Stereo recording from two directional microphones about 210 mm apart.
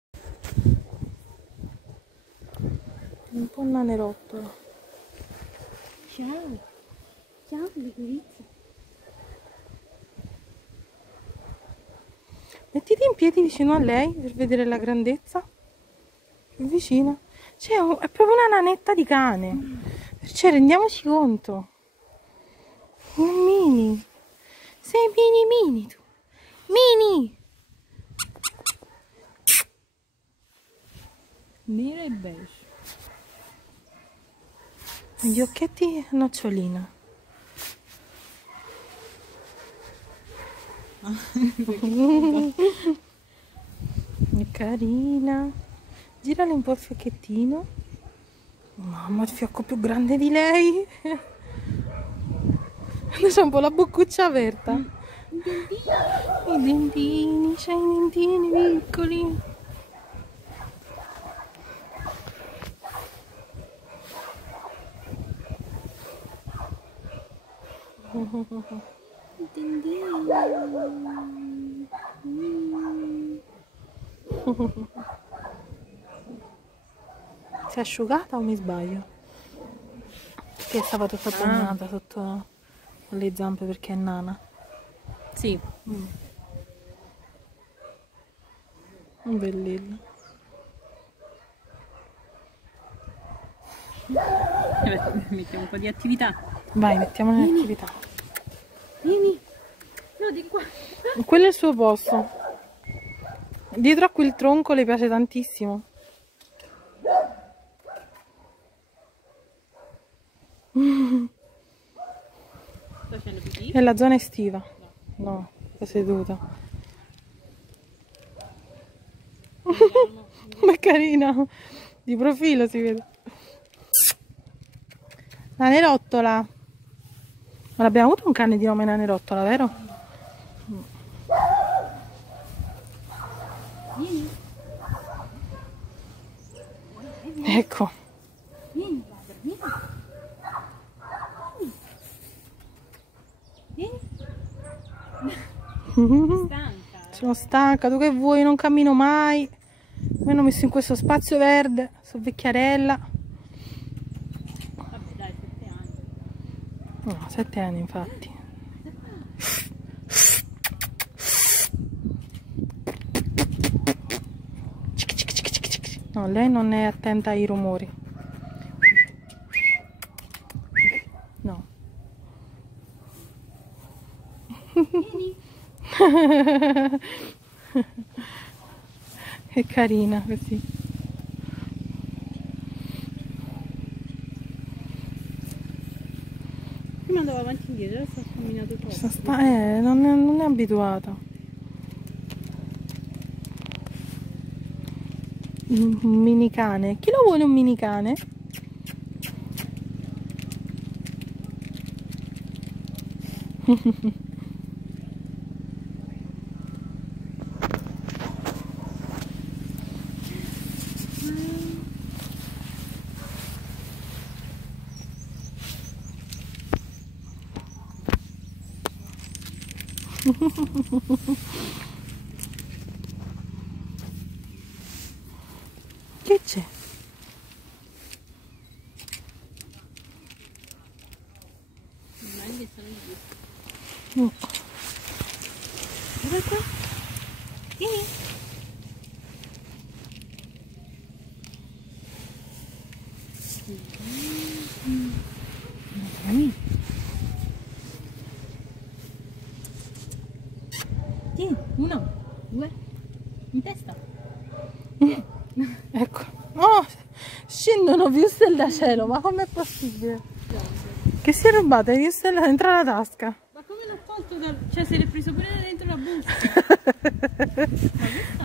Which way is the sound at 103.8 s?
5° left (ahead or behind).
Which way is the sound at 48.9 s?
Centre (ahead or behind).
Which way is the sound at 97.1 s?
Centre (ahead or behind).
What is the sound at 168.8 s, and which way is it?
Whistling, 10° left (ahead or behind).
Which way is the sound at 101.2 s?
5° left (ahead or behind).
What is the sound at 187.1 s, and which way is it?
Speech, 35° left (ahead or behind).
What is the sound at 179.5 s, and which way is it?
Speech, centre (ahead or behind).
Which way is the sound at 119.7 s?
Centre (ahead or behind).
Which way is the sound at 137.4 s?
Centre (ahead or behind).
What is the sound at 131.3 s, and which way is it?
Dog, 30° right (ahead or behind).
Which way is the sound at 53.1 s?
Centre (ahead or behind).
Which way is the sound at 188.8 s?
5° left (ahead or behind).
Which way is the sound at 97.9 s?
55° right (ahead or behind).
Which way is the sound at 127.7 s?
Centre (ahead or behind).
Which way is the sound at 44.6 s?
Centre (ahead or behind).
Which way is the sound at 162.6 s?
5° left (ahead or behind).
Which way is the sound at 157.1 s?
Centre (ahead or behind).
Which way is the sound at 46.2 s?
Centre (ahead or behind).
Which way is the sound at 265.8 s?
20° left (ahead or behind).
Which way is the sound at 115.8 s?
Centre (ahead or behind).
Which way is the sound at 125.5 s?
Centre (ahead or behind).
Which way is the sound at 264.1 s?
30° left (ahead or behind).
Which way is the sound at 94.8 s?
60° right (ahead or behind).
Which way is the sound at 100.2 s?
65° right (ahead or behind).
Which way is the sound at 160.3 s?
5° left (ahead or behind).